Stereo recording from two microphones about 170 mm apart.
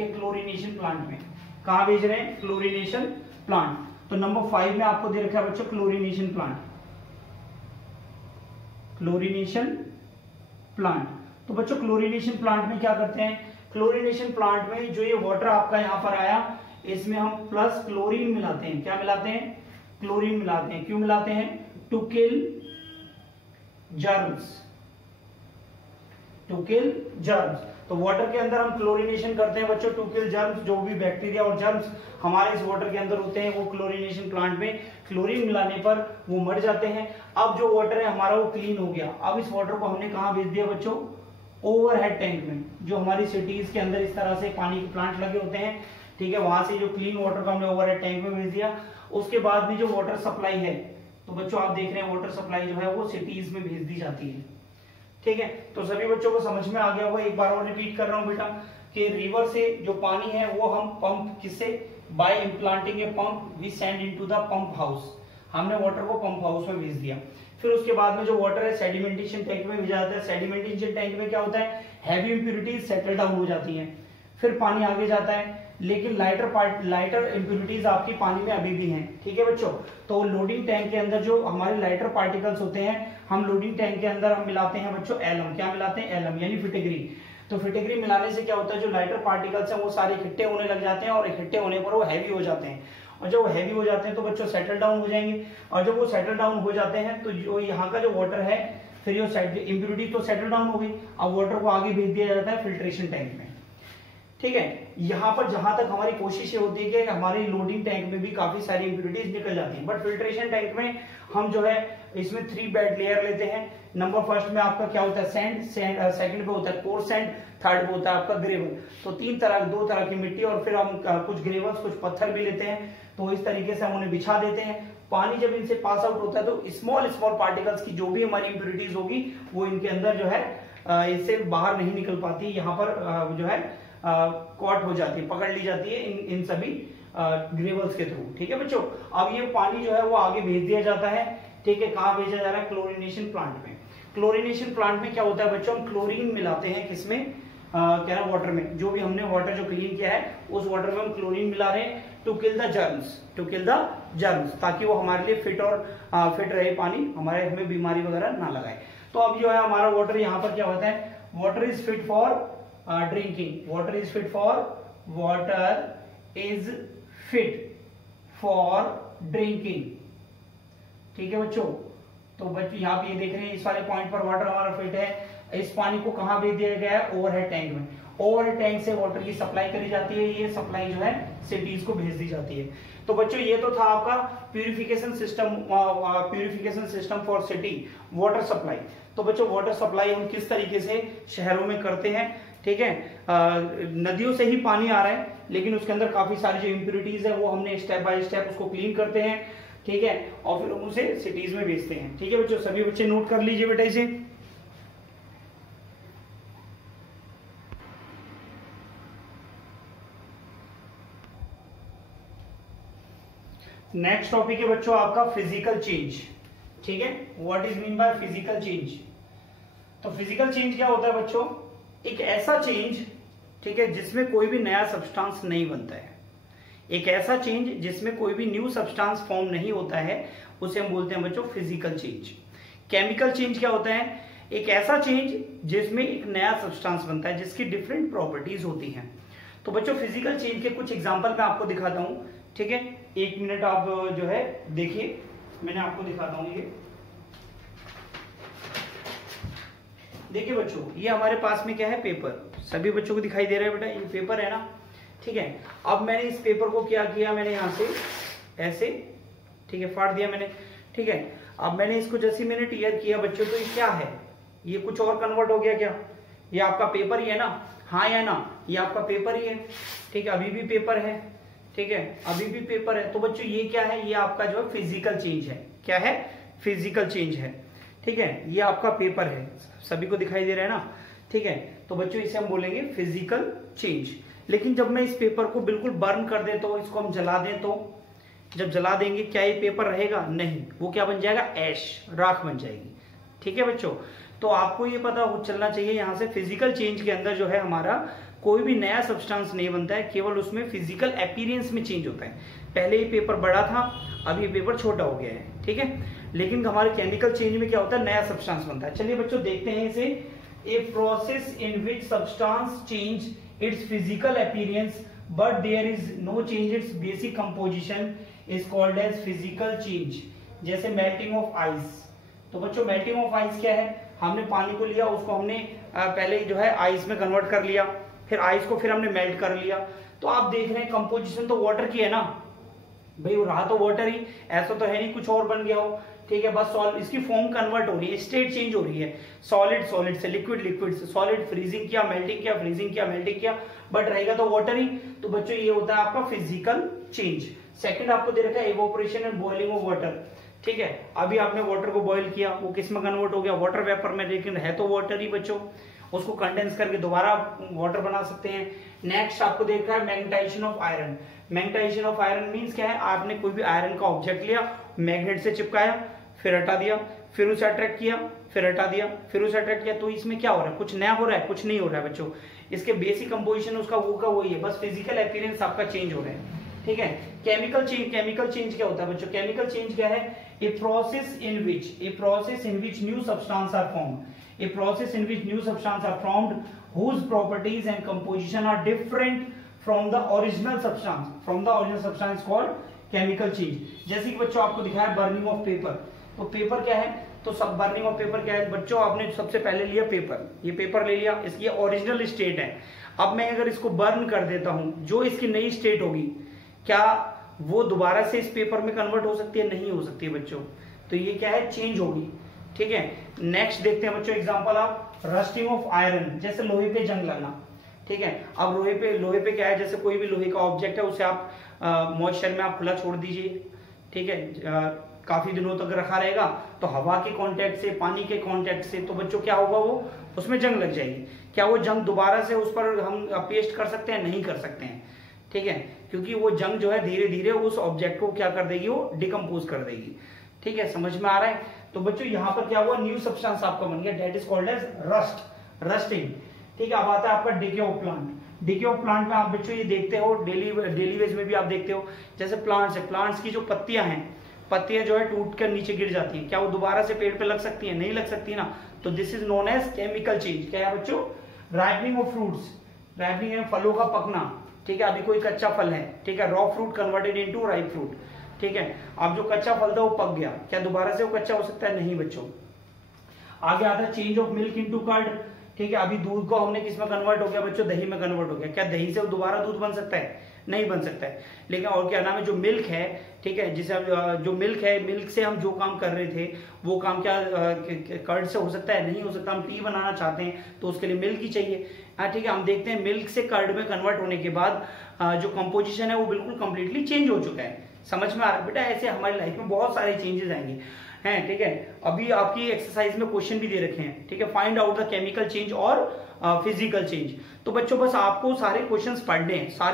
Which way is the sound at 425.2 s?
5° left (ahead or behind).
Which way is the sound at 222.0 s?
20° left (ahead or behind).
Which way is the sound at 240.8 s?
15° left (ahead or behind).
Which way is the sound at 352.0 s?
10° right (ahead or behind).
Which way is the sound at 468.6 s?
10° left (ahead or behind).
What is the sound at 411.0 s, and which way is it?
A man's voice, 15° left (ahead or behind).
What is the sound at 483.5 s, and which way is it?
A man's voice, centre (ahead or behind).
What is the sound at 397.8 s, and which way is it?
A man's voice, 15° left (ahead or behind).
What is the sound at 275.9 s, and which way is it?
Speech, 5° left (ahead or behind).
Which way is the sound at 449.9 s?
10° left (ahead or behind).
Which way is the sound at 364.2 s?
10° left (ahead or behind).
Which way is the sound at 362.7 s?
Centre (ahead or behind).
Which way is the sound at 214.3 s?
40° right (ahead or behind).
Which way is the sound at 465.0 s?
10° left (ahead or behind).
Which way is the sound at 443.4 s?
30° left (ahead or behind).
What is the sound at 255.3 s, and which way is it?
Speech, centre (ahead or behind).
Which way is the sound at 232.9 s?
Centre (ahead or behind).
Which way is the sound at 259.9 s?
Centre (ahead or behind).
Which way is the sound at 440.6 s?
5° left (ahead or behind).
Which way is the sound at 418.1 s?
20° left (ahead or behind).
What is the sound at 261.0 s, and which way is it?
A woman's voice, 10° left (ahead or behind).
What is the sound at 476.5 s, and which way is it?
A man's voice, 5° left (ahead or behind).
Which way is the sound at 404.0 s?
10° left (ahead or behind).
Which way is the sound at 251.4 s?
Centre (ahead or behind).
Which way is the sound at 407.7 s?
10° left (ahead or behind).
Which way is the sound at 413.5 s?
5° left (ahead or behind).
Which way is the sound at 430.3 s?
10° left (ahead or behind).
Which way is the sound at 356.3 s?
10° right (ahead or behind).